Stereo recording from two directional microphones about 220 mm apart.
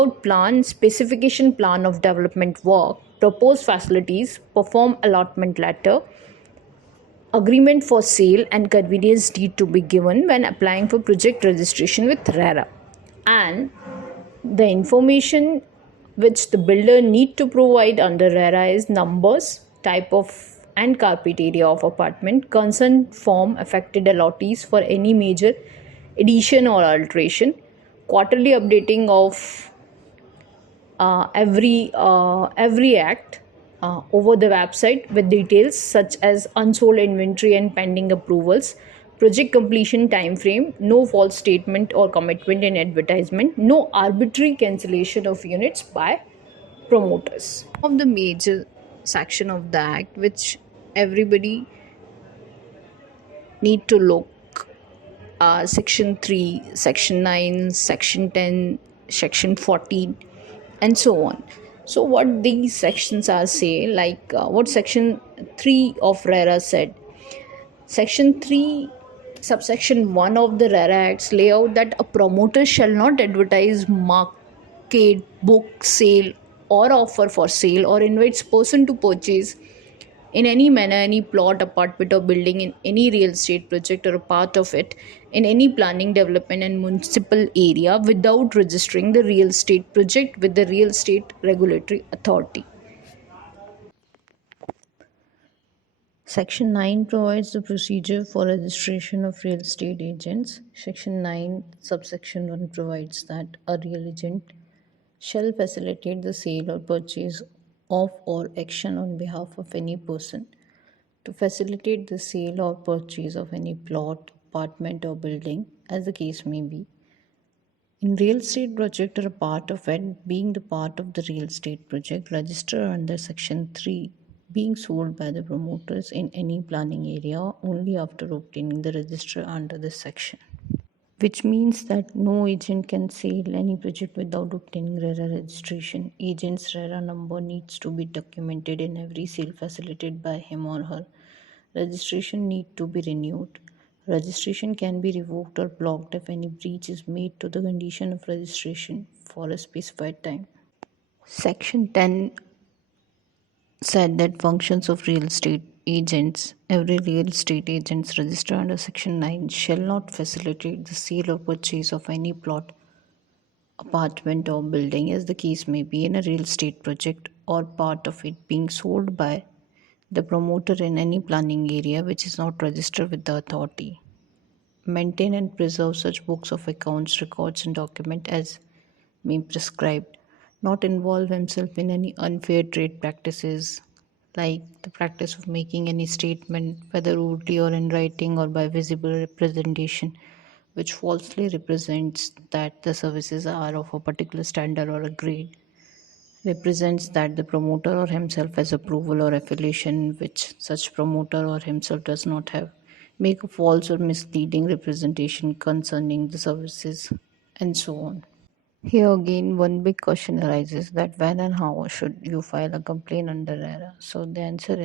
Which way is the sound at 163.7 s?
40° right (ahead or behind).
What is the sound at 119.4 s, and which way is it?
Speech, 30° right (ahead or behind).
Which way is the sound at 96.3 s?
35° right (ahead or behind).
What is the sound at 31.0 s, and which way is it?
A woman's voice, 35° right (ahead or behind).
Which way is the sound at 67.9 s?
35° right (ahead or behind).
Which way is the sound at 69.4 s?
45° right (ahead or behind).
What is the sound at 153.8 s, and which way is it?
A woman's voice, 40° right (ahead or behind).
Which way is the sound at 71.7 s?
45° right (ahead or behind).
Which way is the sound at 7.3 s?
30° right (ahead or behind).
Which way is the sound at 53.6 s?
40° right (ahead or behind).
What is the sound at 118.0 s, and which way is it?
A woman's voice, 35° right (ahead or behind).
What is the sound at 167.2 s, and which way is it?
A woman's voice, 40° right (ahead or behind).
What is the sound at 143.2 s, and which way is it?
Speech, 30° right (ahead or behind).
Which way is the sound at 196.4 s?
50° right (ahead or behind).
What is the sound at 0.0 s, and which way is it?
Speech, 35° right (ahead or behind).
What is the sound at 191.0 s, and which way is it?
A woman's voice, 40° right (ahead or behind).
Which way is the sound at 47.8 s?
40° right (ahead or behind).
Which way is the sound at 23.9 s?
30° right (ahead or behind).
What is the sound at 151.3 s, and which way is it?
Speech, 45° right (ahead or behind).